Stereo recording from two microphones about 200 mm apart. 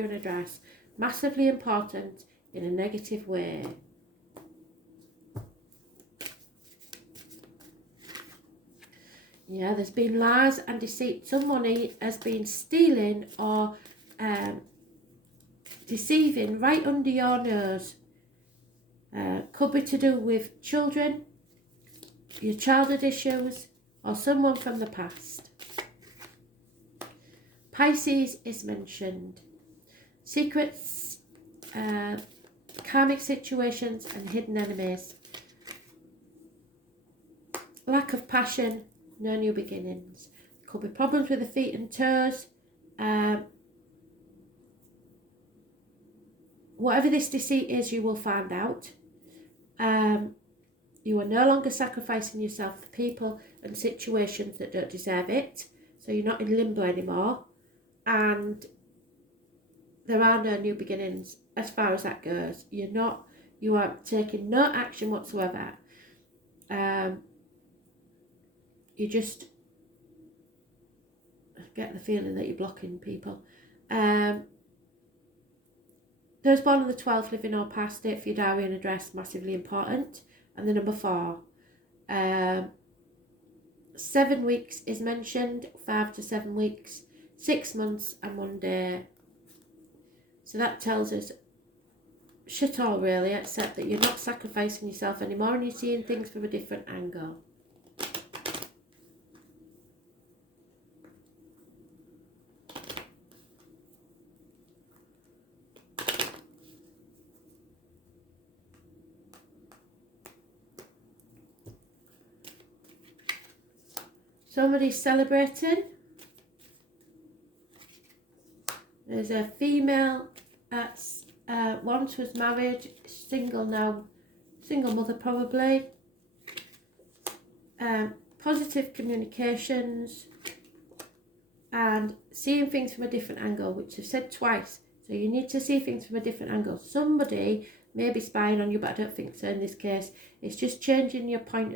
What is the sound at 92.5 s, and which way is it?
Speech, 45° right (ahead or behind).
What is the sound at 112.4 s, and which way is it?
Typewriter, 25° right (ahead or behind).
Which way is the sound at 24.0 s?
45° right (ahead or behind).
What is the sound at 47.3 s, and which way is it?
Speech, 45° right (ahead or behind).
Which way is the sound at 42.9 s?
45° right (ahead or behind).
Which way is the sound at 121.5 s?
45° right (ahead or behind).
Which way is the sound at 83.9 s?
45° right (ahead or behind).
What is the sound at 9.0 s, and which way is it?
A woman's voice, 45° right (ahead or behind).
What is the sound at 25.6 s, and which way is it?
Chopping, 20° right (ahead or behind).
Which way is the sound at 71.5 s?
45° right (ahead or behind).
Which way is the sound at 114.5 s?
45° right (ahead or behind).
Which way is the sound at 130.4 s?
25° right (ahead or behind).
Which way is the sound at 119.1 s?
45° right (ahead or behind).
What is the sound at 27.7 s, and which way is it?
Speech, 45° right (ahead or behind).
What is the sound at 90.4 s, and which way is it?
Speech, 45° right (ahead or behind).